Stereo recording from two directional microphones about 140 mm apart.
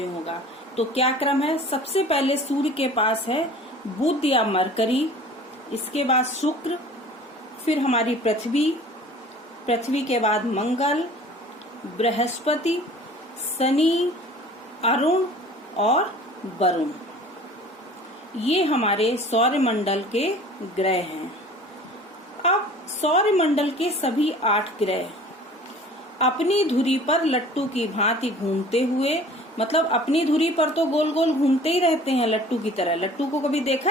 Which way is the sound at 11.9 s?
50° left (ahead or behind).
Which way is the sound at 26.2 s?
50° left (ahead or behind).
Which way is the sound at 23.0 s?
50° left (ahead or behind).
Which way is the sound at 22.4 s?
50° left (ahead or behind).